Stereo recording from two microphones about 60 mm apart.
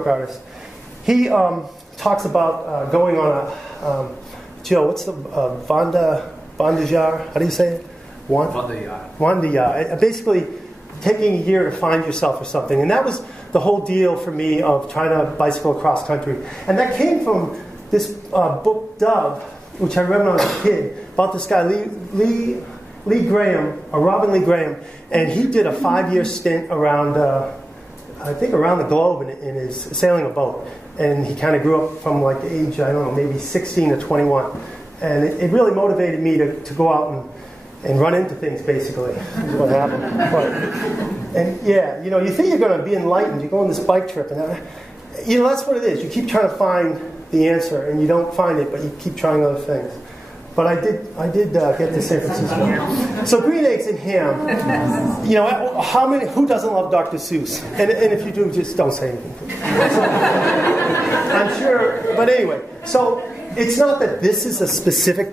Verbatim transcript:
artist. He um, talks about uh, going on a, um, Joe, what's the, uh, Vanda, Vandajar, how do you say it? Vandaya. Vandaya. Basically, taking a year to find yourself or something. And that was the whole deal for me of trying to bicycle across country. And that came from this uh, book, Dove, which I read when I was a kid, about this guy, Lee, Lee, Lee Graham, or Robin Lee Graham. And he did a five-year stint around, uh, I think around the globe in, in his sailing a boat. And he kind of grew up from like the age, I don't know, maybe sixteen to twenty-one. And it, it really motivated me to, to go out and and run into things, basically, is what happened. But, and yeah, you know, you think you're going to be enlightened. You go on this bike trip, and I, you know, that's what it is. You keep trying to find the answer, and you don't find it, but you keep trying other things. But I did, I did uh, get to San Francisco. So green eggs and ham. You know, how many? Who doesn't love Doctor Seuss? And, and if you do, just don't say anything. So, I'm sure. But anyway, so it's not that this is a specific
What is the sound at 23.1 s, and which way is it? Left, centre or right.
Speech, centre.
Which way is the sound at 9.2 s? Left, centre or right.
Left.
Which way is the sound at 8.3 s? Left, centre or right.
Centre.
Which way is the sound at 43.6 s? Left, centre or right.
Centre.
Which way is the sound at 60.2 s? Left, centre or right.
Centre.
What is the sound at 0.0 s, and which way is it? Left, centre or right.
Speech, centre.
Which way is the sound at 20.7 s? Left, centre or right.
Centre.